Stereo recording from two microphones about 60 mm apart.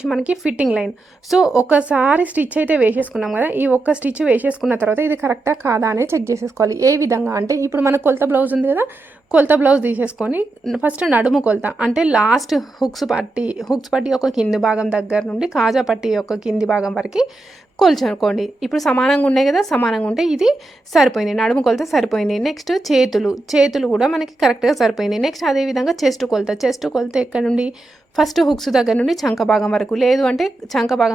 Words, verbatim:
మనకి fitting line. So ఒకసారి stitch అయితే వేసేసుకున్నాం కదా, ఈ ఒక్క స్టిచ్ వేసేసుకున్న తర్వాత ఇది కరెక్టా కాదా అనేది చెక్ చేసేసుకోవాలి. ఏ విధంగా అంటే ఇప్పుడు మనకు కొలత బ్లౌజ్ ఉంది కదా, కొలత బ్లౌజ్ తీసేసుకొని ఫస్ట్ నడుము కొలత అంటే లాస్ట్ హుక్స్ పట్టి హుక్స్ పట్టి యొక్క కింది భాగం దగ్గర నుండి కాజా పట్టి యొక్క కింది భాగం వరకు కొలుచుకోండి. ఇప్పుడు సమానంగా ఉన్నాయి కదా, సమానంగా ఉంటే ఇది సరిపోయింది, నడుము కొలత సరిపోయింది. నెక్స్ట్ చేతులు చేతులు కూడా మనకి కరెక్ట్గా సరిపోయింది. నెక్స్ట్ అదేవిధంగా చెస్ట్ కొలత చెస్ట్ కొలత ఎక్కడ నుండి ఫస్ట్ హుక్స్ దగ్గర నుండి చంక భాగం వరకు, లేదు అంటే చంక భాగం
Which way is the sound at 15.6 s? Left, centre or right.
Centre.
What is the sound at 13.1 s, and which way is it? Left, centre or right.
Speech, centre.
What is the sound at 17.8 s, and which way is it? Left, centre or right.
A woman's voice, centre.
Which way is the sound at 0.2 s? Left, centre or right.
Centre.